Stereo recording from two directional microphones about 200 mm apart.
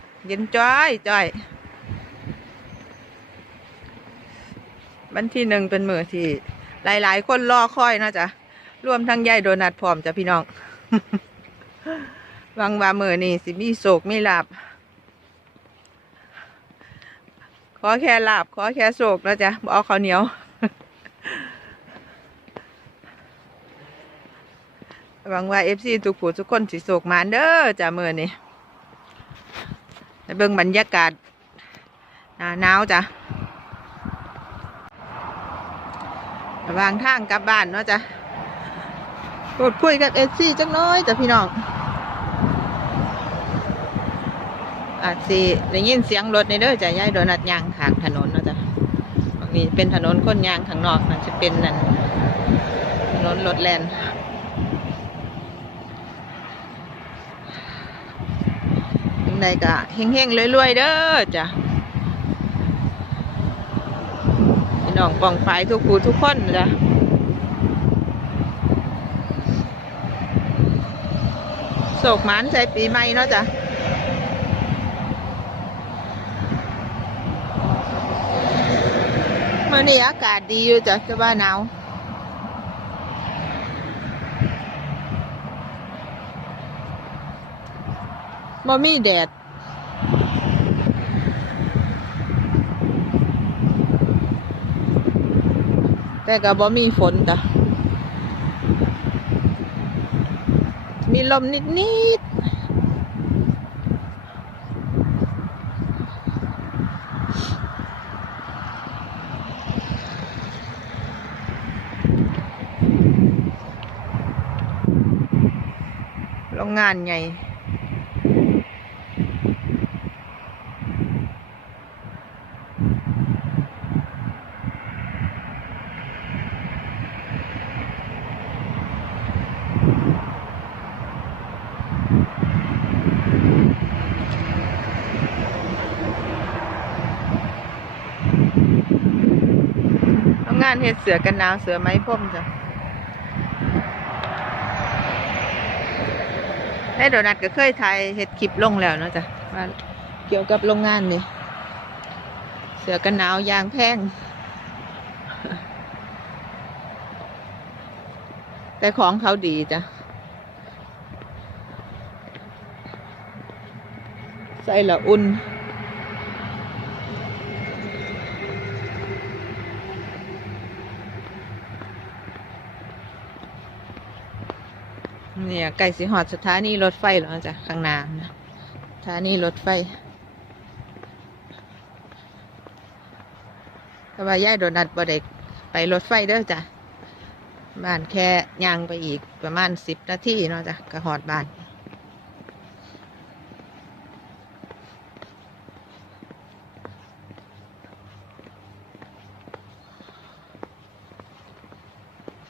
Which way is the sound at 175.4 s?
10° right (ahead or behind).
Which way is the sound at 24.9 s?
Centre (ahead or behind).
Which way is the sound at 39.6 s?
10° right (ahead or behind).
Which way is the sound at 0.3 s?
5° right (ahead or behind).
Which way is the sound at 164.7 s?
35° right (ahead or behind).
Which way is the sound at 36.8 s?
Centre (ahead or behind).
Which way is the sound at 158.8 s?
20° right (ahead or behind).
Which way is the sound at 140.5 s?
5° right (ahead or behind).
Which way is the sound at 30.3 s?
10° right (ahead or behind).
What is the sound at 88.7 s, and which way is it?
Speech, 20° right (ahead or behind).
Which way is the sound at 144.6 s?
15° left (ahead or behind).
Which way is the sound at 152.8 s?
15° right (ahead or behind).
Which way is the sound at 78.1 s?
45° left (ahead or behind).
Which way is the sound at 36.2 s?
25° left (ahead or behind).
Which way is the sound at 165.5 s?
15° left (ahead or behind).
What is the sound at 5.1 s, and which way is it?
Speech, 5° right (ahead or behind).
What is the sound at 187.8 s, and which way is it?
Speech, 15° right (ahead or behind).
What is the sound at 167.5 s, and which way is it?
Vehicle, 45° left (ahead or behind).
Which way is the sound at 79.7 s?
20° right (ahead or behind).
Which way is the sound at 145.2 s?
25° left (ahead or behind).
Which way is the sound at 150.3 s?
30° right (ahead or behind).